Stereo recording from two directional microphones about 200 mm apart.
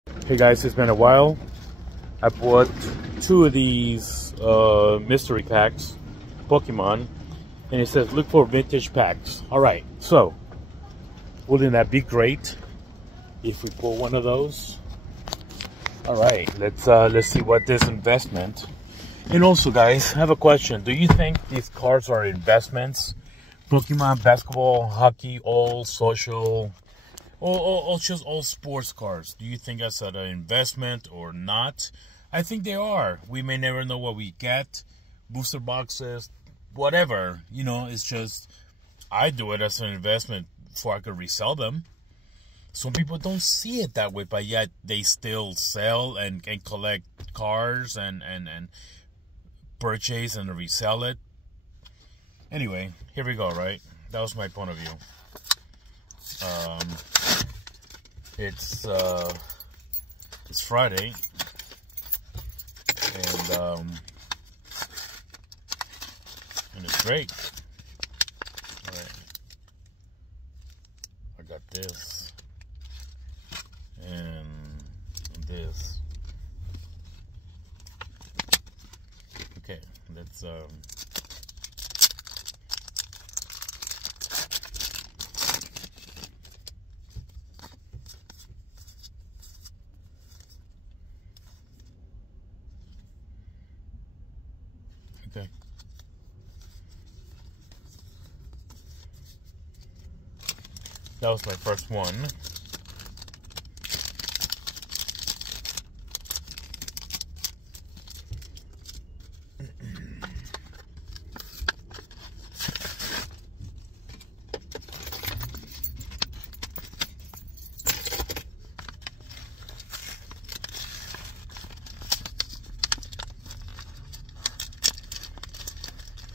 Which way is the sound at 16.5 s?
15° right (ahead or behind).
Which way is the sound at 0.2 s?
20° right (ahead or behind).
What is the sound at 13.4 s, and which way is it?
Speech, 25° right (ahead or behind).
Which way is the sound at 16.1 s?
30° right (ahead or behind).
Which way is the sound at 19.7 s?
5° right (ahead or behind).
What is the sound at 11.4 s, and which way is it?
Speech, 15° right (ahead or behind).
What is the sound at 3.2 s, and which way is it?
Speech, 20° right (ahead or behind).